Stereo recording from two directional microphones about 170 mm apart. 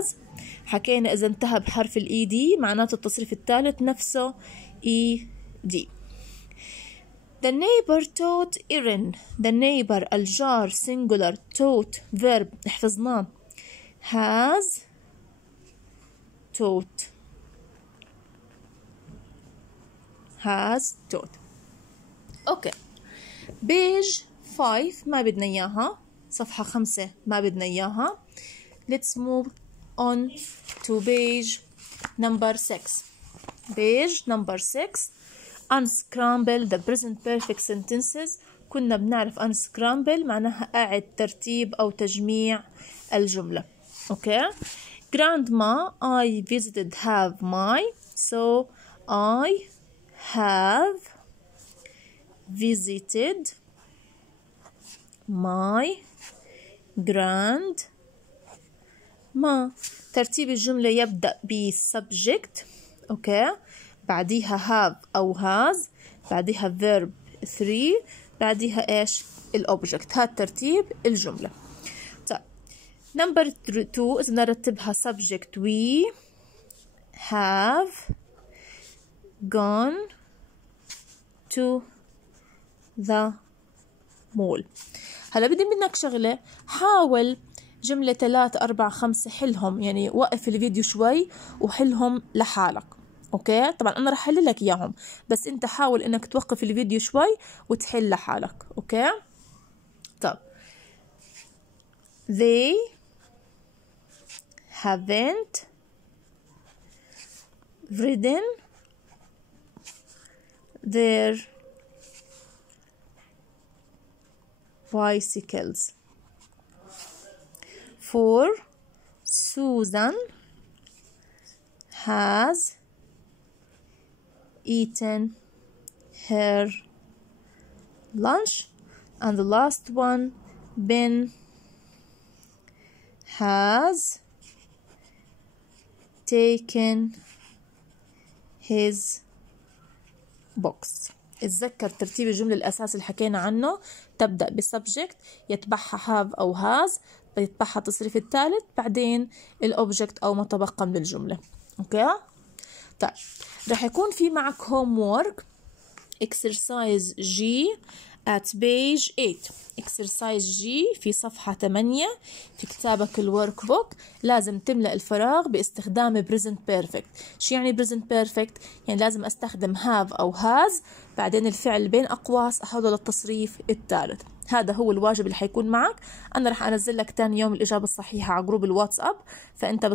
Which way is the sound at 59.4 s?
15° left (ahead or behind).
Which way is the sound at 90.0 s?
15° left (ahead or behind).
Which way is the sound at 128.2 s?
15° left (ahead or behind).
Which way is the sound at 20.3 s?
20° left (ahead or behind).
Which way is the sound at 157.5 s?
30° left (ahead or behind).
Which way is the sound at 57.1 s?
15° left (ahead or behind).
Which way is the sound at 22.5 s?
25° left (ahead or behind).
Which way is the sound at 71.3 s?
15° left (ahead or behind).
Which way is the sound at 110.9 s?
15° left (ahead or behind).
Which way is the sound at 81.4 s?
10° left (ahead or behind).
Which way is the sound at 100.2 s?
15° left (ahead or behind).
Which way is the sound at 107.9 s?
15° left (ahead or behind).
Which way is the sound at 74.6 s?
10° left (ahead or behind).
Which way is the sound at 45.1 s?
10° left (ahead or behind).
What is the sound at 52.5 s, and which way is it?
A woman's voice, 15° left (ahead or behind).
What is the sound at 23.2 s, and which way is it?
Speech, 25° left (ahead or behind).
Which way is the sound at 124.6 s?
15° left (ahead or behind).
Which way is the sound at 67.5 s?
15° left (ahead or behind).